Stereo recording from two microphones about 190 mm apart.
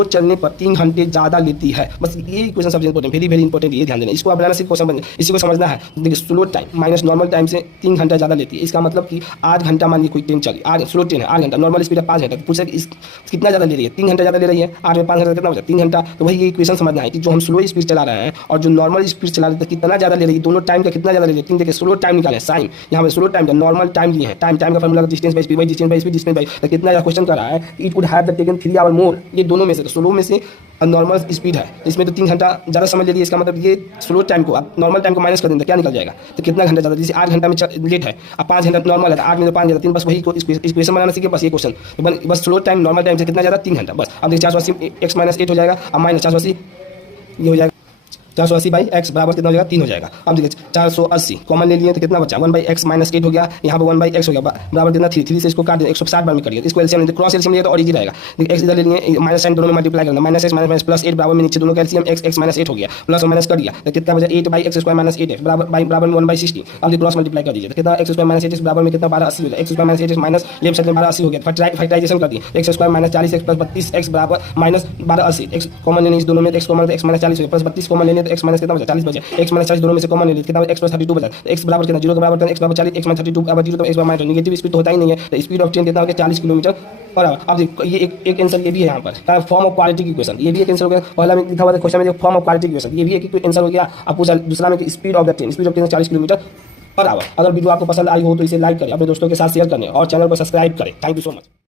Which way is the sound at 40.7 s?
45° left (ahead or behind).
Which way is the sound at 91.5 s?
10° left (ahead or behind).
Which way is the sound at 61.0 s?
50° left (ahead or behind).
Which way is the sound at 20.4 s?
50° left (ahead or behind).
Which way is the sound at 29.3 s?
30° left (ahead or behind).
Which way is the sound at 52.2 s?
55° left (ahead or behind).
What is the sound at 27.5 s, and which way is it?
Speech, 15° left (ahead or behind).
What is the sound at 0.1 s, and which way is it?
A man's voice, 55° left (ahead or behind).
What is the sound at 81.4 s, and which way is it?
Speech, 40° left (ahead or behind).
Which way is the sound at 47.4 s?
40° left (ahead or behind).